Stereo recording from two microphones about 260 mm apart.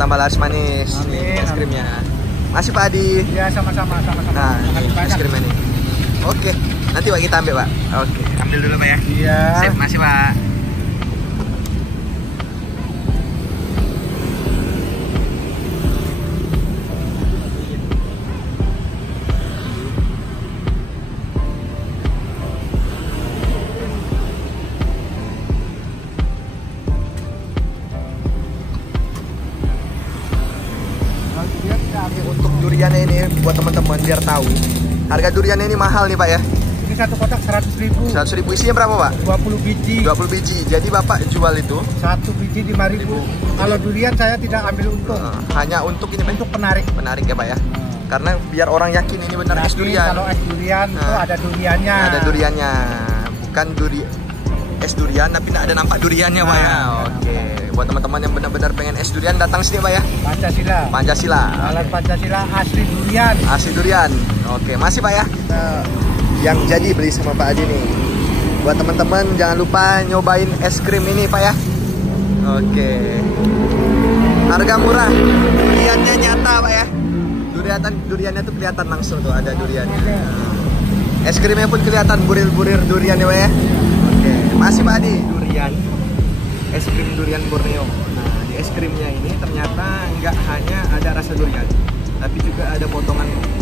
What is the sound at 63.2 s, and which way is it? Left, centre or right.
Speech, centre.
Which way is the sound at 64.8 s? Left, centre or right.
Centre.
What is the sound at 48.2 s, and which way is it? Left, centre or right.
Speech, centre.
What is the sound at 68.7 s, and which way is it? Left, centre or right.
Speech, centre.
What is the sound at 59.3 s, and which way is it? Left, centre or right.
Speech, centre.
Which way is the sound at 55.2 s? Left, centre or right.
Right.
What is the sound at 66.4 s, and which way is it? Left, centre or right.
Speech, centre.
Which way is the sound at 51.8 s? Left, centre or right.
Centre.